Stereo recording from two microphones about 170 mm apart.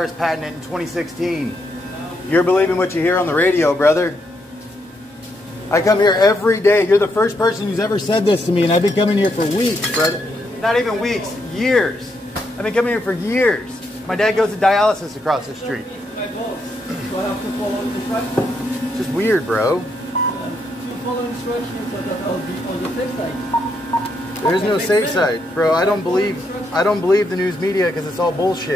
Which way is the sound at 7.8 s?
25° left (ahead or behind).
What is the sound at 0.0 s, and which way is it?
Speech, centre (ahead or behind).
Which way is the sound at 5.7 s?
20° left (ahead or behind).